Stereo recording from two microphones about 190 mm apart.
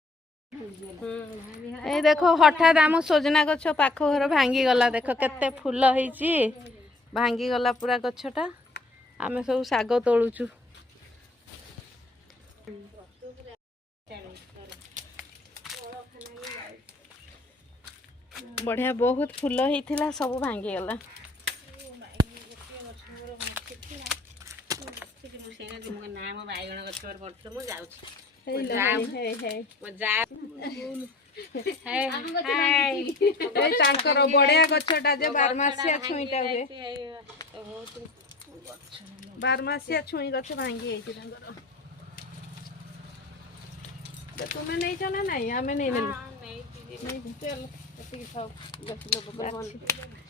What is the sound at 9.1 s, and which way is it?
Speech, 5° right (ahead or behind).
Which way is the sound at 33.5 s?
60° left (ahead or behind).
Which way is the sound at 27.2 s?
30° right (ahead or behind).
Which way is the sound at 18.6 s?
10° left (ahead or behind).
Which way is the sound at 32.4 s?
Centre (ahead or behind).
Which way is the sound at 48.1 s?
35° left (ahead or behind).